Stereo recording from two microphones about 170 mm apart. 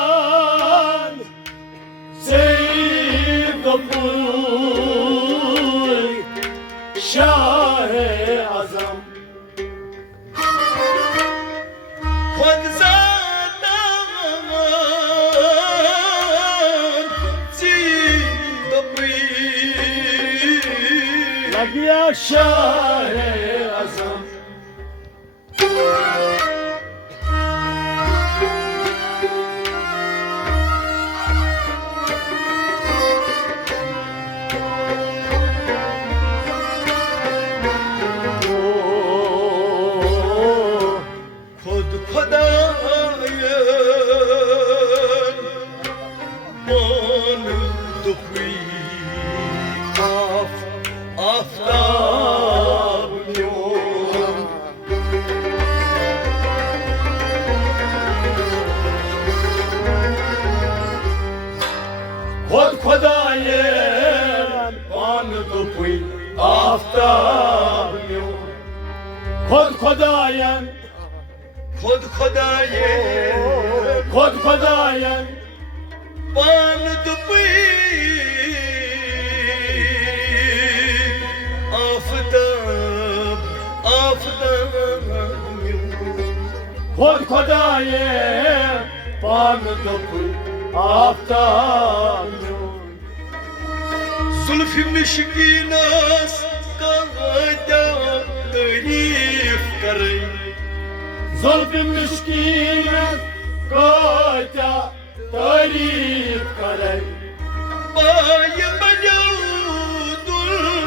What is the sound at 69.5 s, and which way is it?
Speech, 35° left (ahead or behind).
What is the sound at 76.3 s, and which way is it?
Music, 50° left (ahead or behind).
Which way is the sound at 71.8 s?
50° left (ahead or behind).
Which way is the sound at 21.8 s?
30° left (ahead or behind).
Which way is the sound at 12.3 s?
50° left (ahead or behind).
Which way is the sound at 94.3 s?
50° left (ahead or behind).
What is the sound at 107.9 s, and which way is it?
Music, 50° left (ahead or behind).